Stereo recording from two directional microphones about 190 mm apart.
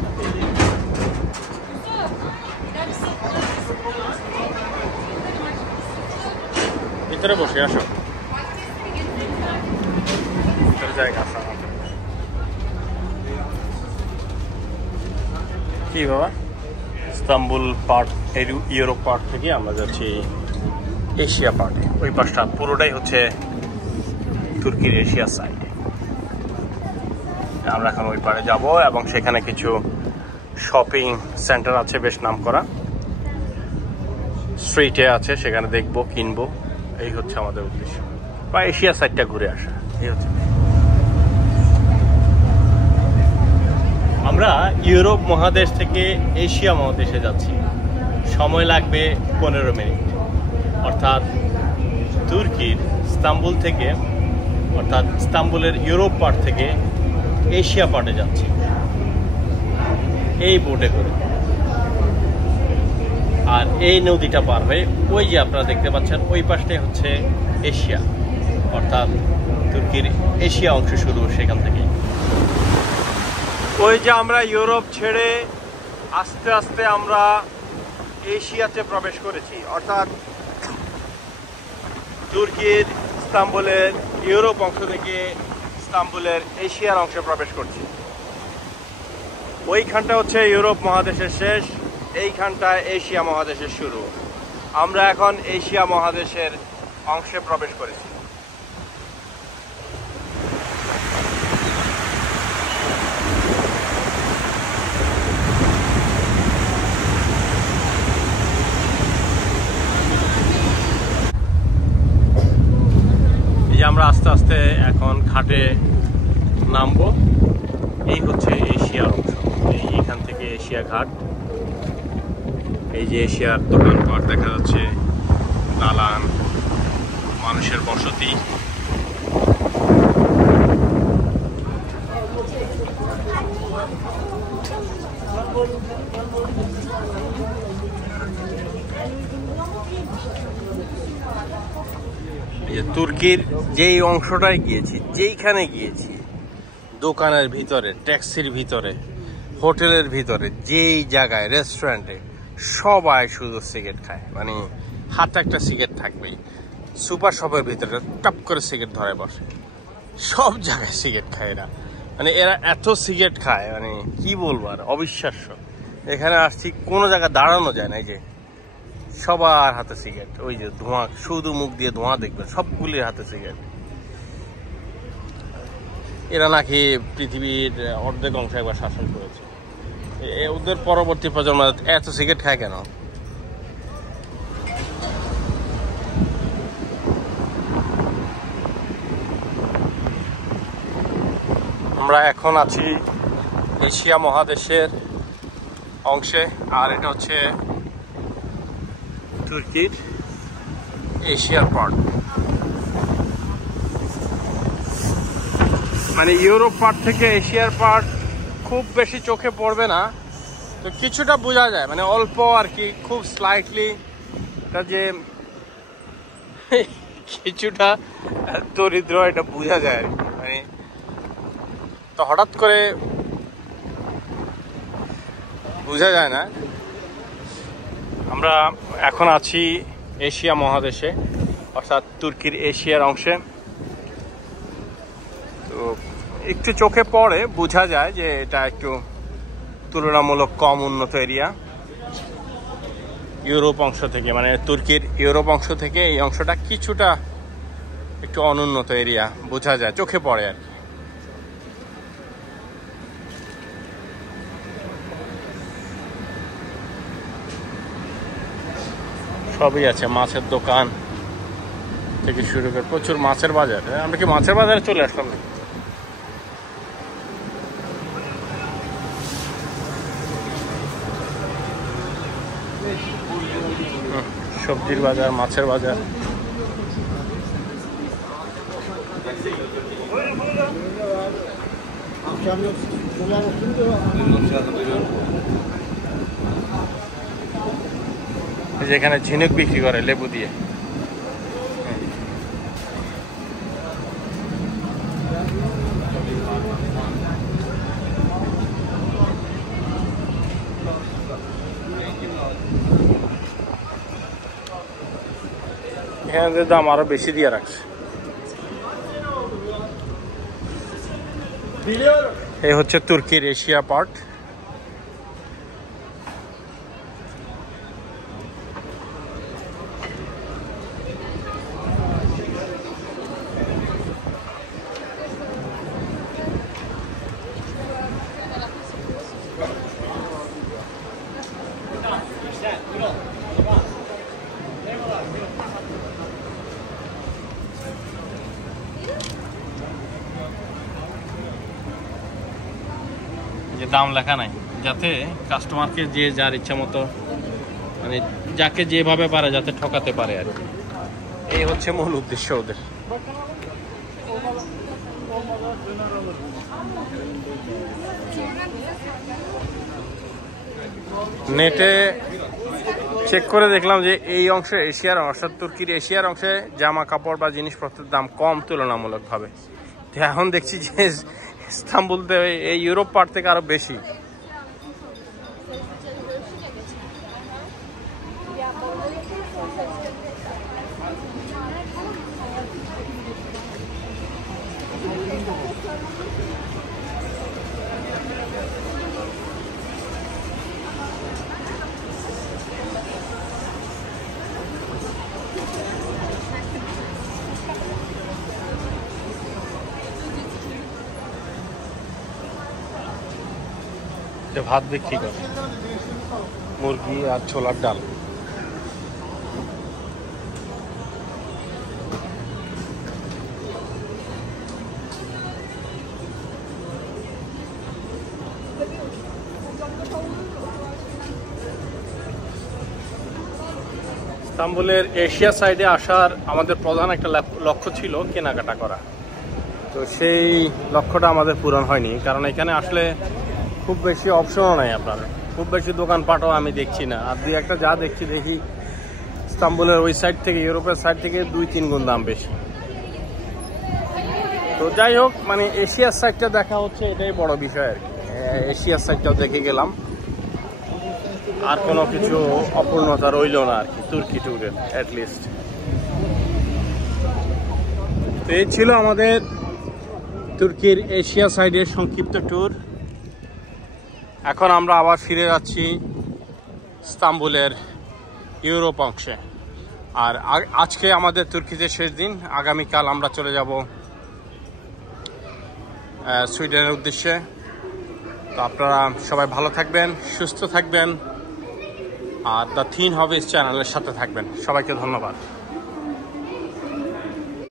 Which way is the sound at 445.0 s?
10° left (ahead or behind).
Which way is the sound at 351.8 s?
15° right (ahead or behind).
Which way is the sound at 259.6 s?
15° right (ahead or behind).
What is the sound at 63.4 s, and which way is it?
Speech, 5° right (ahead or behind).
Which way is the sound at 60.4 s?
10° right (ahead or behind).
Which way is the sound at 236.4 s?
15° right (ahead or behind).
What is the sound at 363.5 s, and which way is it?
A man's voice, 10° right (ahead or behind).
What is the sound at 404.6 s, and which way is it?
Speech, centre (ahead or behind).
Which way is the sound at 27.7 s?
15° right (ahead or behind).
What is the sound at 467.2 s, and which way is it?
Speech, 25° right (ahead or behind).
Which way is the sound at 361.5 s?
20° right (ahead or behind).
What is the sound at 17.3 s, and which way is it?
Speech, 5° right (ahead or behind).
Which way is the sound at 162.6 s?
30° right (ahead or behind).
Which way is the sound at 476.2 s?
20° right (ahead or behind).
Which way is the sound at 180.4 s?
30° right (ahead or behind).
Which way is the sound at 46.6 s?
Centre (ahead or behind).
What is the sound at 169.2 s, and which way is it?
Speech, 15° right (ahead or behind).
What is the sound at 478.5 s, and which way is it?
A man's voice, 15° right (ahead or behind).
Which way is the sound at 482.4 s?
25° right (ahead or behind).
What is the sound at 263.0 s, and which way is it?
Speech, 25° right (ahead or behind).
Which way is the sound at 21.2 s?
25° right (ahead or behind).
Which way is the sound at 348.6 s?
Centre (ahead or behind).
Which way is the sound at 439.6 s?
15° left (ahead or behind).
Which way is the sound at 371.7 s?
15° right (ahead or behind).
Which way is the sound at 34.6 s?
5° right (ahead or behind).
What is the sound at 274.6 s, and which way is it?
Speech, 10° right (ahead or behind).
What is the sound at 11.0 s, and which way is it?
Speech, 10° right (ahead or behind).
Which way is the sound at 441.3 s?
15° left (ahead or behind).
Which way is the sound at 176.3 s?
20° right (ahead or behind).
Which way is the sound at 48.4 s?
Centre (ahead or behind).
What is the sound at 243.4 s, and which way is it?
A man's voice, 25° right (ahead or behind).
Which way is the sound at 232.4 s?
10° right (ahead or behind).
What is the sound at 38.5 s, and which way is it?
Speech, 10° right (ahead or behind).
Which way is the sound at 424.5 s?
10° left (ahead or behind).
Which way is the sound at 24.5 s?
15° right (ahead or behind).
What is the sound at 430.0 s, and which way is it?
Speech, 15° left (ahead or behind).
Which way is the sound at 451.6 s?
5° left (ahead or behind).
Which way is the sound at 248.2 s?
25° right (ahead or behind).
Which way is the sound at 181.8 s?
20° right (ahead or behind).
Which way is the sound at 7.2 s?
30° right (ahead or behind).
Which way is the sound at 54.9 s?
Centre (ahead or behind).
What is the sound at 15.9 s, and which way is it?
Speech, 10° right (ahead or behind).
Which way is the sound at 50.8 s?
Centre (ahead or behind).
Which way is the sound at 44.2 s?
5° right (ahead or behind).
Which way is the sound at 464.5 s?
5° right (ahead or behind).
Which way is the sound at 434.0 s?
15° left (ahead or behind).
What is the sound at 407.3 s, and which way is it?
Speech, 20° right (ahead or behind).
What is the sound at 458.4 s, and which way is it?
Speech, 10° right (ahead or behind).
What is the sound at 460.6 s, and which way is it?
Speech, 25° right (ahead or behind).